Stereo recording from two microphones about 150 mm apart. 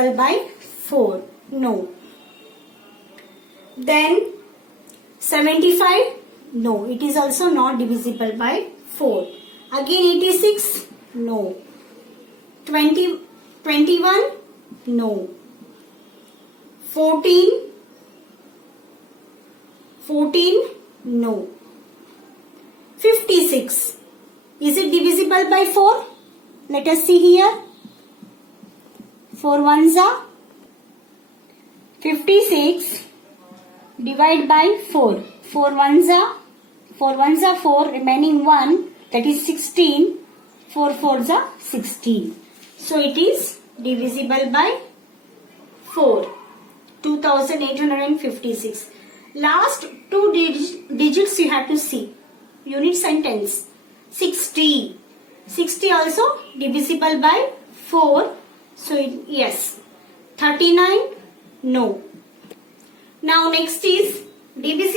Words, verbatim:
by four. No. Then seventy-five. No. It is also not divisible by four. Again eighty-six. No. twenty, twenty-one. No. fourteen. fourteen. No. fifty-six. Is it divisible by four? Let us see here. four ones are fifty-six. Divide by four. four ones are four ones are four. Remaining one, that is sixteen. four fours are sixteen. So it is divisible by four. two thousand eight hundred fifty-six. Last two dig digits you have to see. Unit sentence. sixty. sixty also divisible by four. So it, yes. thirty-nine. No. Now next is divisible.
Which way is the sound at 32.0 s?
90° right.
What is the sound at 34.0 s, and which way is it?
A woman's voice, 70° right (ahead or behind).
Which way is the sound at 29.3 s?
40° right (ahead or behind).